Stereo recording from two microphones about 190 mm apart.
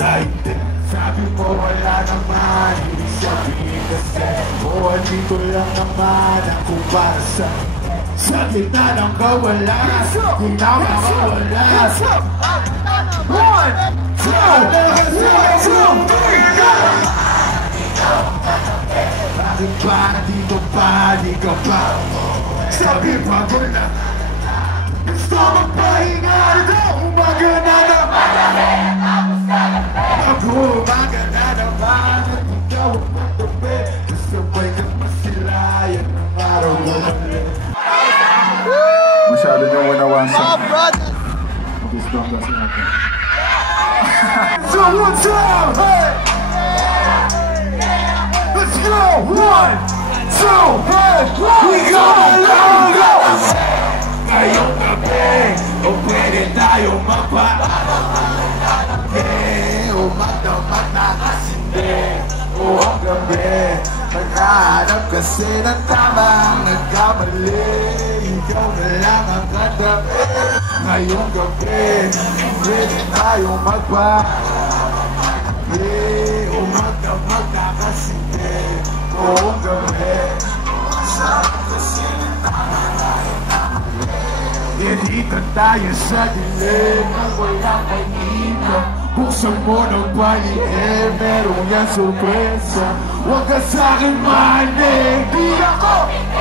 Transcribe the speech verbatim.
Sabi mo wala naman, ibig sabihin kasi o andito lang naman ako para sa sa gitna ng kawalan, di na makawala. One, two, two, three, go! Bakit ba dito pa, di ka pa sabi pagod na gusto magpahinga na umaga na naman. Ako umaga na naman at ikaw ang matabi kasabay kang masilayan ng araw na ulit. Masyado niyong winawasan. Oh, brother! Gusto ang kasi natin. So, what's up? Hey! Let's go! One, two, hey! We go! Let's go! Ngayong gabi, o pwede tayo magpa o magdamat na kasindi o ang gabi maghahanap kasi ng tamang nagkamali. Ikaw na lang ang katabi. Ngayong gabi, pwede tayo magpa o magdamat na kasindi o ang gabi maghahanap kasi ng tamang nagkamali. Dito tayo sa dilim ng walang pag-ibig. Buksan mo ng palihim, merong yan sorpresa. Huwag ka sa'kin manig, di ako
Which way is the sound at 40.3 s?
25° left (ahead or behind).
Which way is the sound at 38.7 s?
25° left (ahead or behind).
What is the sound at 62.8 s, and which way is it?
Music, 25° right (ahead or behind).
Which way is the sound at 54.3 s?
35° right (ahead or behind).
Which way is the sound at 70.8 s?
25° right (ahead or behind).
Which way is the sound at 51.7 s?
30° right (ahead or behind).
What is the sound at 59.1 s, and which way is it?
Music, 30° right (ahead or behind).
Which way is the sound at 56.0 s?
35° right (ahead or behind).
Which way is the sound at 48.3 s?
20° right (ahead or behind).